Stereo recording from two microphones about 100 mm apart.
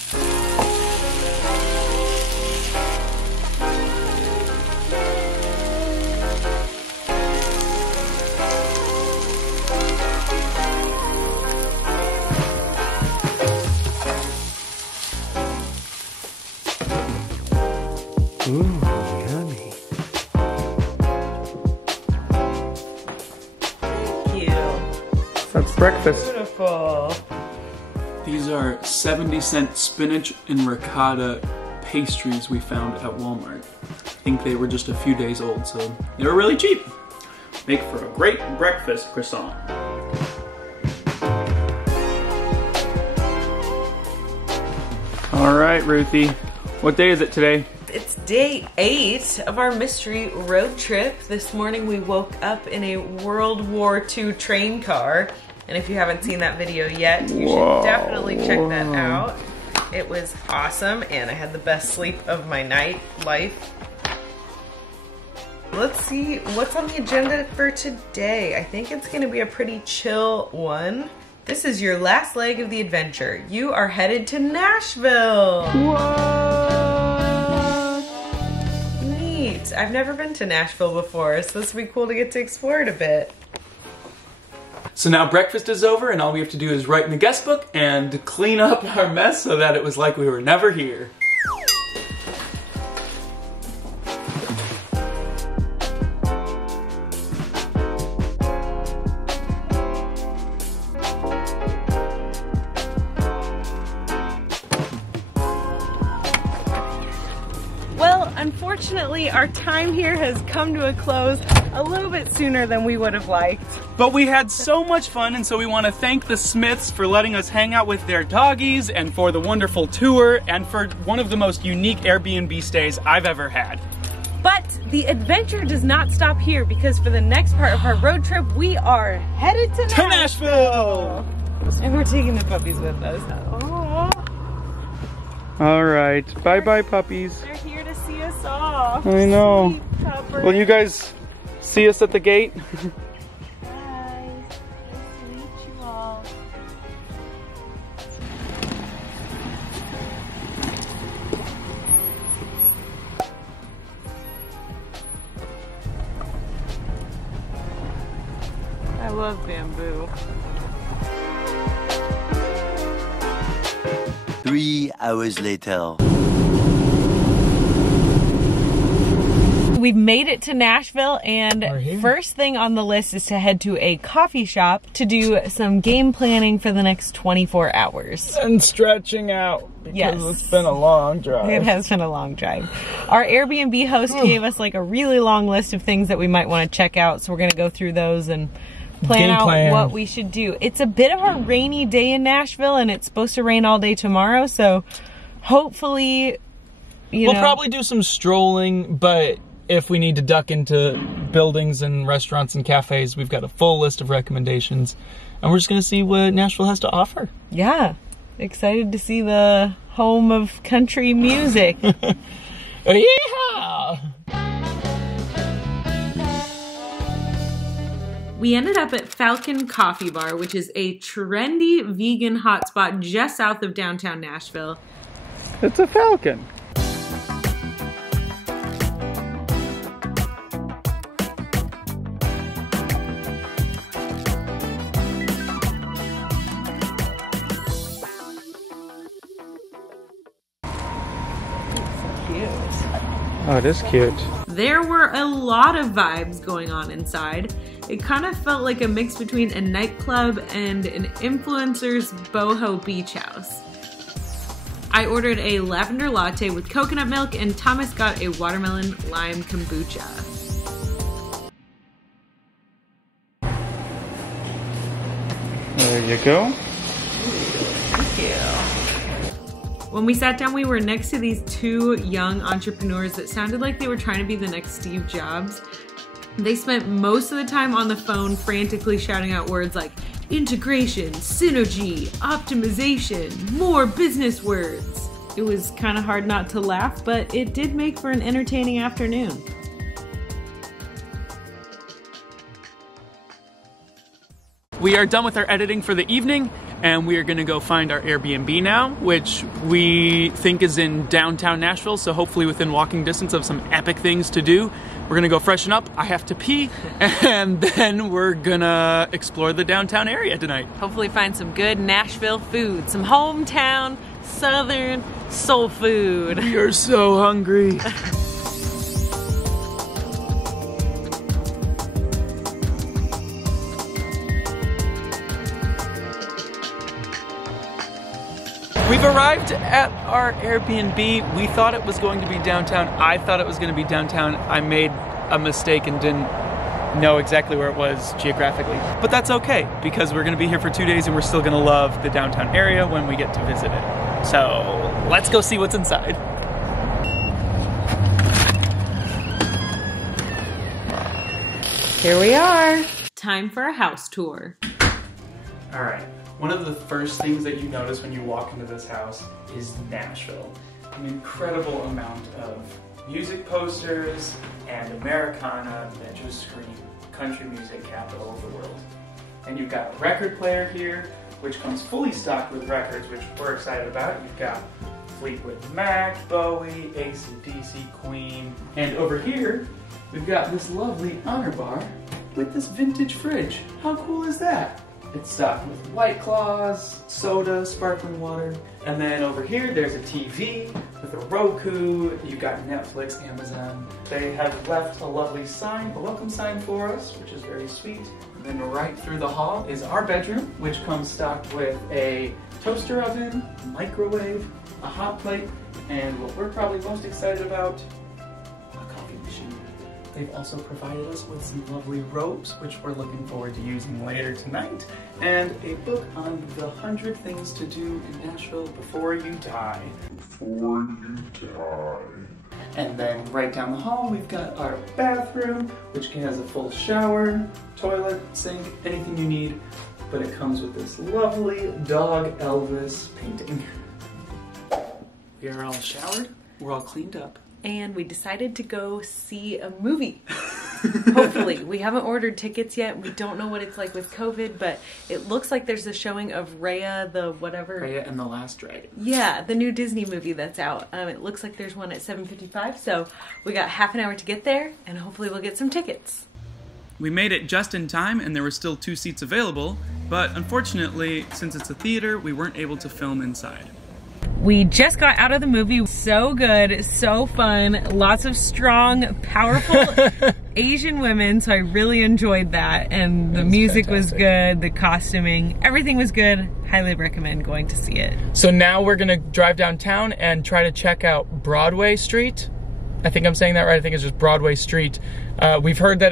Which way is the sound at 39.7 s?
Centre (ahead or behind).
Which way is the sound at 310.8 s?
5° left (ahead or behind).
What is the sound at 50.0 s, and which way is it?
Speech, 15° left (ahead or behind).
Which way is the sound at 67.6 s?
5° right (ahead or behind).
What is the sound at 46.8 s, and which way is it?
Speech, 10° left (ahead or behind).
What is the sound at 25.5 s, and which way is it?
Speech, 10° left (ahead or behind).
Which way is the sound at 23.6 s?
Centre (ahead or behind).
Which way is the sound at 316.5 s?
10° right (ahead or behind).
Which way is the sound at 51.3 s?
Centre (ahead or behind).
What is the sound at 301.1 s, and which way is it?
Speech, 10° right (ahead or behind).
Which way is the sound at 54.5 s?
Centre (ahead or behind).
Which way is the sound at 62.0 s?
10° left (ahead or behind).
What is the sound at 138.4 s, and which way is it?
Speech, 15° left (ahead or behind).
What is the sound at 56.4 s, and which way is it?
Speech, 15° right (ahead or behind).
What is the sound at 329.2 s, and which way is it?
Speech, centre (ahead or behind).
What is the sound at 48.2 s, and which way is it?
Speech, 5° right (ahead or behind).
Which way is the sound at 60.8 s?
5° right (ahead or behind).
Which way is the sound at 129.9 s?
5° left (ahead or behind).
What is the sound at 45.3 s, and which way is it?
Speech, 15° left (ahead or behind).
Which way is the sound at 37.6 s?
Centre (ahead or behind).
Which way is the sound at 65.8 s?
15° left (ahead or behind).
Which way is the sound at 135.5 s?
15° right (ahead or behind).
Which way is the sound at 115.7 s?
15° right (ahead or behind).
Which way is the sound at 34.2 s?
10° left (ahead or behind).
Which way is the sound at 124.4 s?
15° right (ahead or behind).